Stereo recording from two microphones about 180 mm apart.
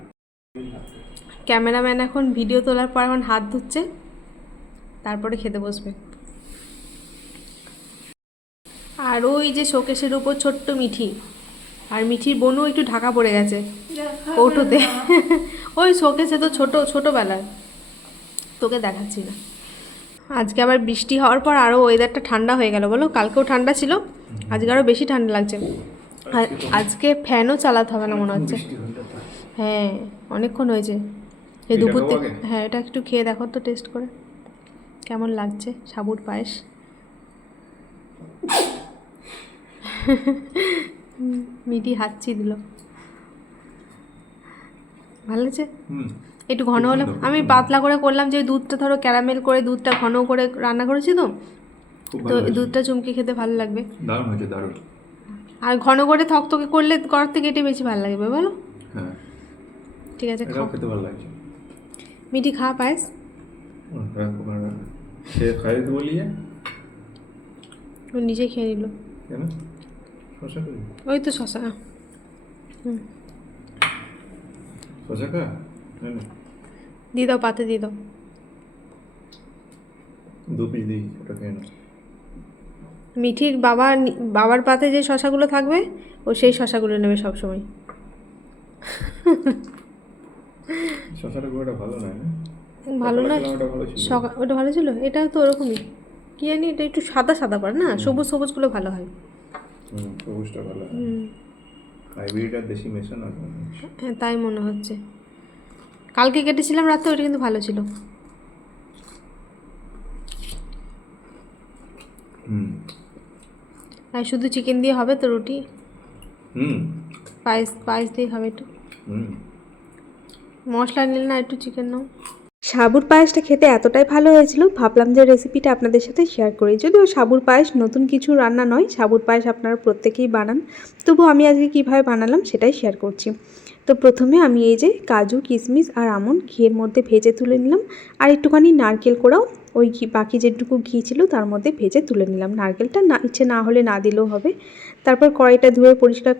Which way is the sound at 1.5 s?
10° left (ahead or behind).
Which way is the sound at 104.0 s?
10° left (ahead or behind).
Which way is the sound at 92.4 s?
20° right (ahead or behind).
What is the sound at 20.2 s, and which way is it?
A woman's voice, 10° left (ahead or behind).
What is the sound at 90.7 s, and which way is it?
Speech, 10° right (ahead or behind).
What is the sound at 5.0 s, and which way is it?
A woman's voice, 15° left (ahead or behind).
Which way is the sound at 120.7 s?
10° left (ahead or behind).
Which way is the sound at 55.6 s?
10° left (ahead or behind).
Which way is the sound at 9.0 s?
20° left (ahead or behind).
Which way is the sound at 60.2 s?
10° left (ahead or behind).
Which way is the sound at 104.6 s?
10° left (ahead or behind).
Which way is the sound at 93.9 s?
20° right (ahead or behind).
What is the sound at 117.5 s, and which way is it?
Speech, 10° left (ahead or behind).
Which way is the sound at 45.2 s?
10° left (ahead or behind).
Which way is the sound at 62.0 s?
15° left (ahead or behind).